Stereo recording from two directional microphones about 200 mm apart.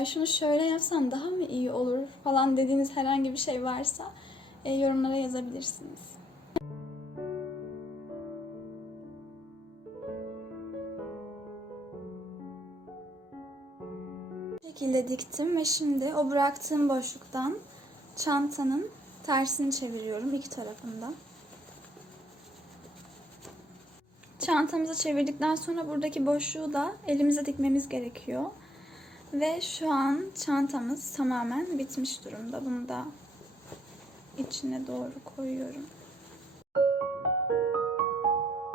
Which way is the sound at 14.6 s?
20° right (ahead or behind).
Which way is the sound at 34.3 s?
Centre (ahead or behind).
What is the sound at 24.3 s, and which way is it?
A woman's voice, 5° right (ahead or behind).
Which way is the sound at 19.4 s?
20° right (ahead or behind).